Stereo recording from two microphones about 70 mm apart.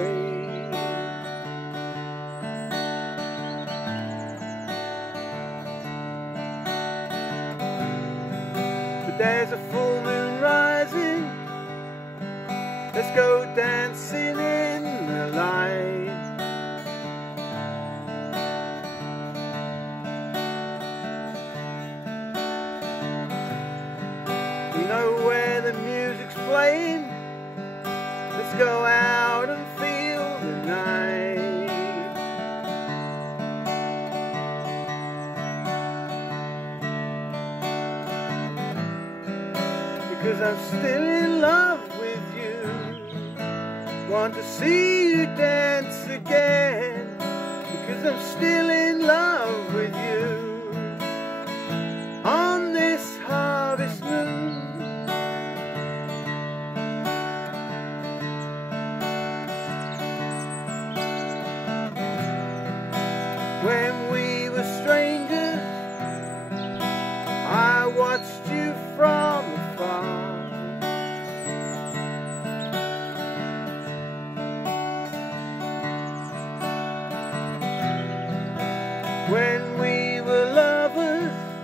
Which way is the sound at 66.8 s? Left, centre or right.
Left.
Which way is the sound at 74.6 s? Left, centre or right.
Left.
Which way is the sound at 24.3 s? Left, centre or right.
Left.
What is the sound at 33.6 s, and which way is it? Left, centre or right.
Music, left.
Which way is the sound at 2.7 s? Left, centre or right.
Left.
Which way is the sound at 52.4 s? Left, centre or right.
Left.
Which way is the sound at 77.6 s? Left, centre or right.
Left.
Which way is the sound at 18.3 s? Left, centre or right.
Left.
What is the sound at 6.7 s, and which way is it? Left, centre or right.
Music, left.